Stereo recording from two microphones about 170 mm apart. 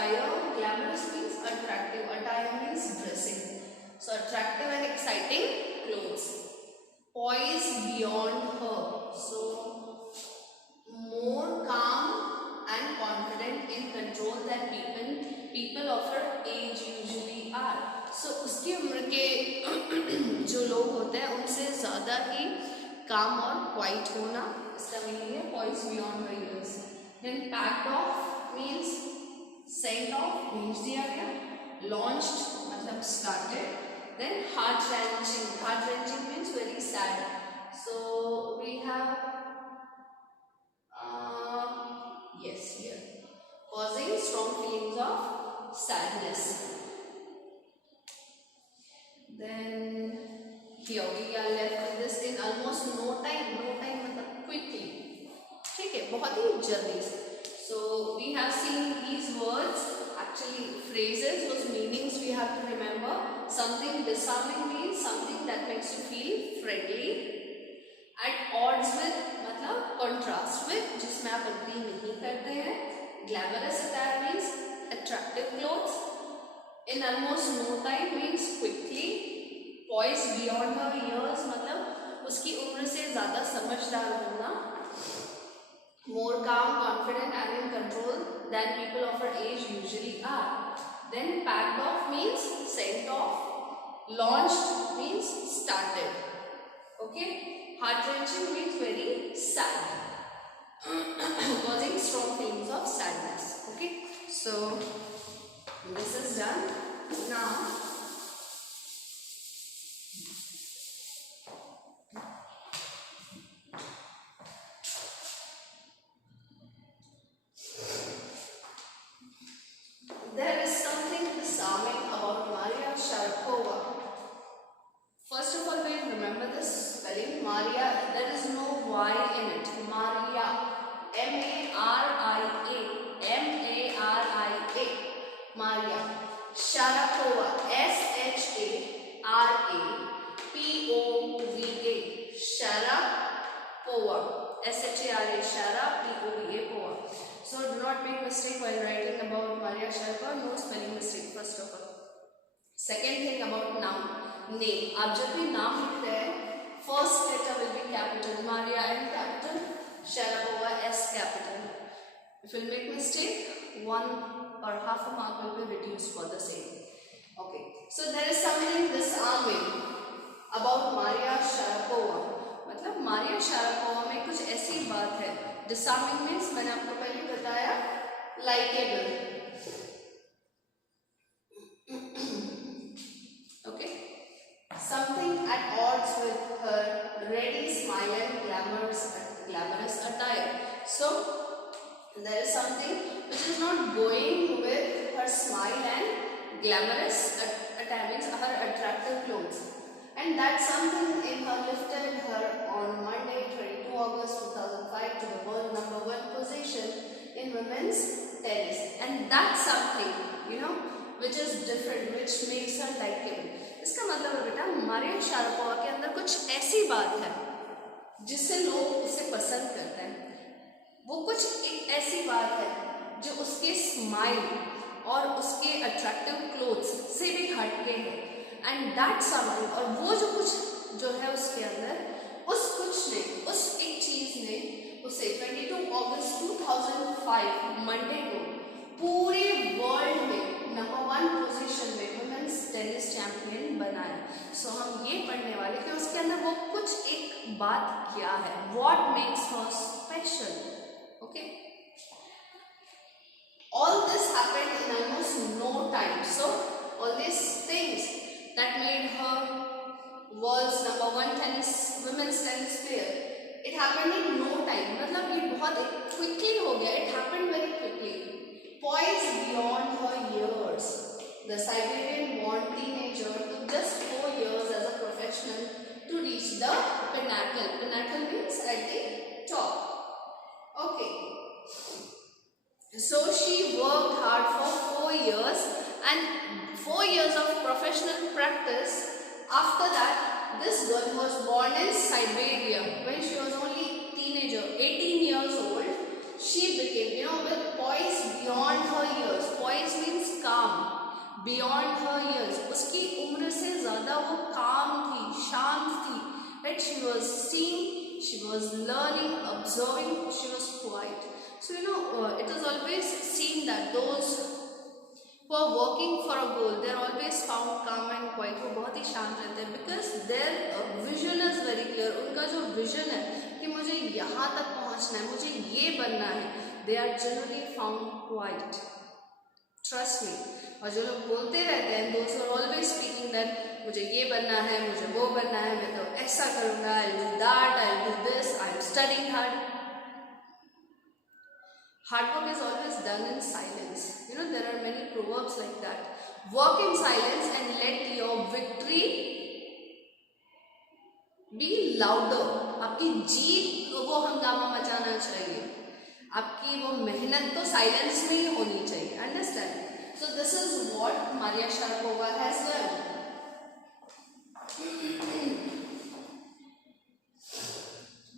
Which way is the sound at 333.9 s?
15° left (ahead or behind).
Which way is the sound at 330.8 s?
15° left (ahead or behind).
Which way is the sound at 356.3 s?
15° left (ahead or behind).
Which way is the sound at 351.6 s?
20° left (ahead or behind).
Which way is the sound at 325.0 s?
15° left (ahead or behind).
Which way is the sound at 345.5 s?
15° left (ahead or behind).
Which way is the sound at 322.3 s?
15° left (ahead or behind).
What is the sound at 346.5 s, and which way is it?
A woman's voice, 15° left (ahead or behind).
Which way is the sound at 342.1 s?
15° left (ahead or behind).